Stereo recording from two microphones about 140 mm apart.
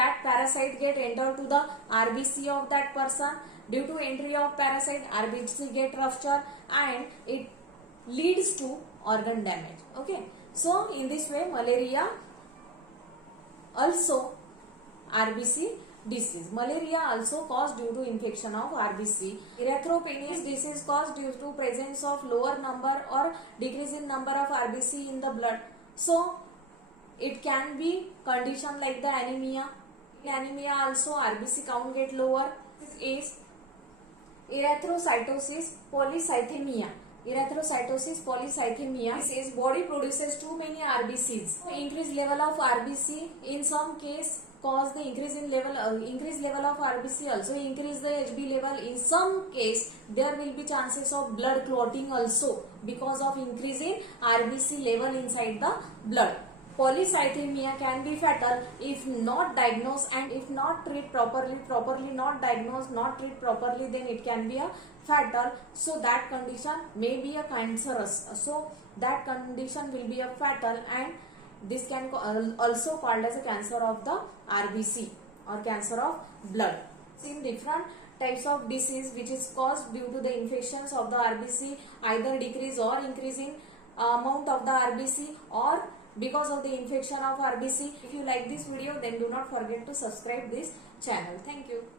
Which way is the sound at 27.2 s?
35° left (ahead or behind).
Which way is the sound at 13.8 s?
30° left (ahead or behind).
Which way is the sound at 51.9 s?
35° left (ahead or behind).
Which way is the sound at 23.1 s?
35° left (ahead or behind).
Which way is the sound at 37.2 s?
35° left (ahead or behind).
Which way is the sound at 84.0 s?
35° left (ahead or behind).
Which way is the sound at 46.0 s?
35° left (ahead or behind).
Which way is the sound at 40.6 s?
40° left (ahead or behind).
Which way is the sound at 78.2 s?
35° left (ahead or behind).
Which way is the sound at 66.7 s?
30° left (ahead or behind).